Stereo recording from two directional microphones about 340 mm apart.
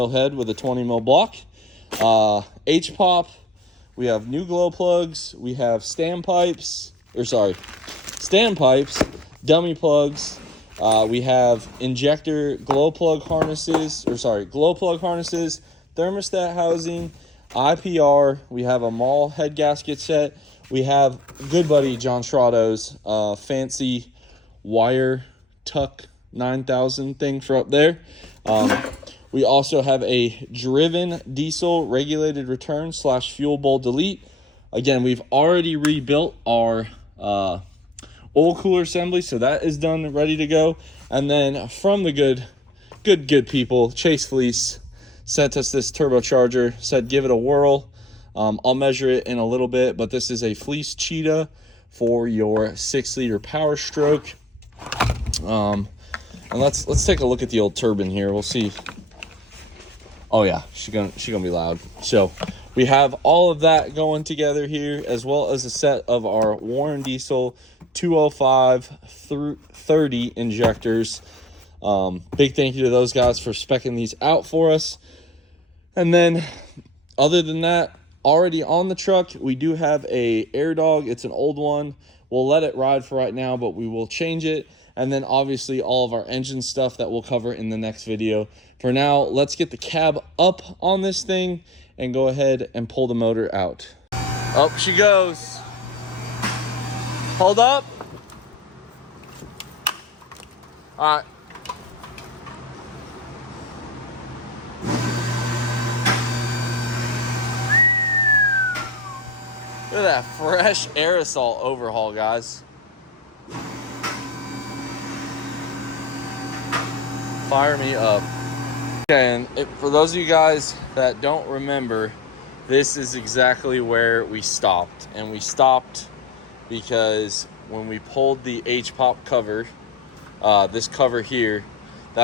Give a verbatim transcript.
head with a twenty mil block. Uh, H-pop. We have new glow plugs. We have standpipes, or sorry, standpipes, dummy plugs. Uh, we have injector glow plug harnesses, or sorry, glow plug harnesses, thermostat housing, I P R. We have a mall head gasket set. We have good buddy John Strado's uh, fancy wire tuck nine thousand thing for up there. Um, we also have a driven diesel regulated return slash fuel bowl delete. Again, we've already rebuilt our uh, oil cooler assembly, so that is done, ready to go. And then from the good, good, good people, Chase Fleece sent us this turbocharger, said give it a whirl. Um, I'll measure it in a little bit, but this is a Fleece Cheetah for your six liter Power Stroke. Um, and let's let's take a look at the old turbine here. We'll see. Oh yeah, she's gonna she's gonna be loud. So we have all of that going together here, as well as a set of our Warren Diesel two oh five through thirty injectors. Um, big thank you to those guys for speccing these out for us. And then other than that, already on the truck, we do have a Air Dog. It's an old one. We'll let it ride for right now, but we will change it. And then obviously all of our engine stuff that we'll cover in the next video. For now, let's get the cab up on this thing and go ahead and pull the motor out. Up she goes. Hold up. All right. Look at that fresh aerosol overhaul, guys. Fire me up. Okay, and it, for those of you guys that don't remember, this is exactly where we stopped. And we stopped because when we pulled the H-pop cover, uh, this cover here,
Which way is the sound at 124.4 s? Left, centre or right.
Left.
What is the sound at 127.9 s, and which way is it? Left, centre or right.
Speech, left.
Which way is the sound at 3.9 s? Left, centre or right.
Centre.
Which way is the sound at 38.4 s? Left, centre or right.
Centre.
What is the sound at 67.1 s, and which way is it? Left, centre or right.
Speech, right.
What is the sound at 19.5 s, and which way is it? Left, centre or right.
Speech, centre.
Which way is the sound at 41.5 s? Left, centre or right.
Centre.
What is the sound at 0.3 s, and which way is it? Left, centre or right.
Speech, centre.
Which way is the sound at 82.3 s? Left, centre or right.
Centre.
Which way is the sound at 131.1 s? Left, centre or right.
Left.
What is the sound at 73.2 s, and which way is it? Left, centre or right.
Speech, centre.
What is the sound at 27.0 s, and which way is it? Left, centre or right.
Speech, centre.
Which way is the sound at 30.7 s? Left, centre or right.
Centre.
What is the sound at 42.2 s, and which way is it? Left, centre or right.
Speech, centre.